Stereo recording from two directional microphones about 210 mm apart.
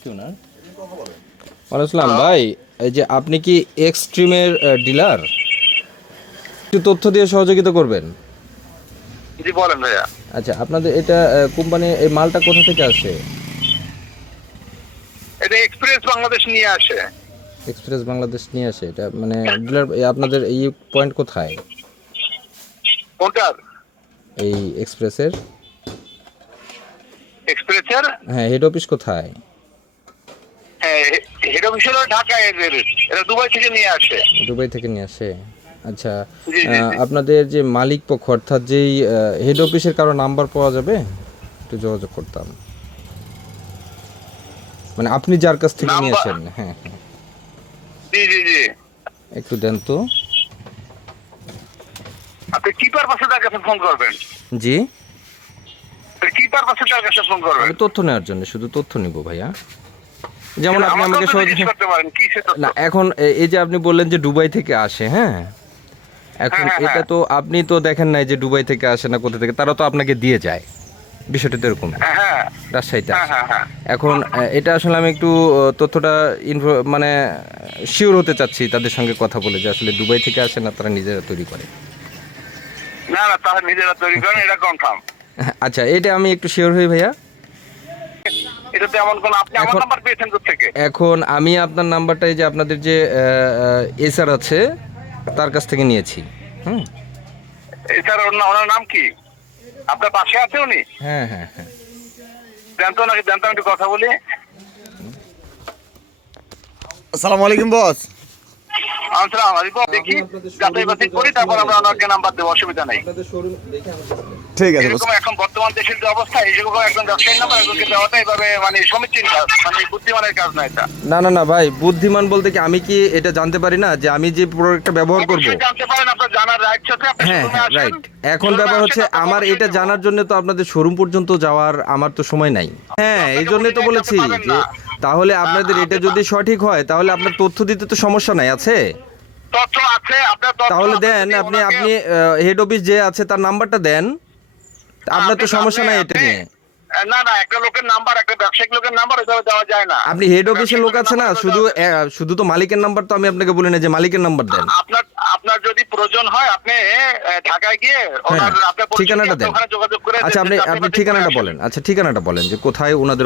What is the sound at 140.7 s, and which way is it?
Speech, 40° left (ahead or behind).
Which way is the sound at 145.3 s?
35° left (ahead or behind).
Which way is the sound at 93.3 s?
30° left (ahead or behind).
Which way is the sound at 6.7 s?
25° left (ahead or behind).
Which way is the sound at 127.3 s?
40° left (ahead or behind).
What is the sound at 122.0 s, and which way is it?
Speech, 30° left (ahead or behind).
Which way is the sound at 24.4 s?
20° left (ahead or behind).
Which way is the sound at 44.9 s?
20° left (ahead or behind).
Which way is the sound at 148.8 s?
50° left (ahead or behind).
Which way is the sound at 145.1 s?
50° left (ahead or behind).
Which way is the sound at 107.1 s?
10° right (ahead or behind).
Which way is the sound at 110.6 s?
45° left (ahead or behind).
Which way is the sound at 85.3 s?
25° left (ahead or behind).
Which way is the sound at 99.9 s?
Centre (ahead or behind).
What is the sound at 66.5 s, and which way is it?
Speech, 5° left (ahead or behind).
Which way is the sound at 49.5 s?
25° left (ahead or behind).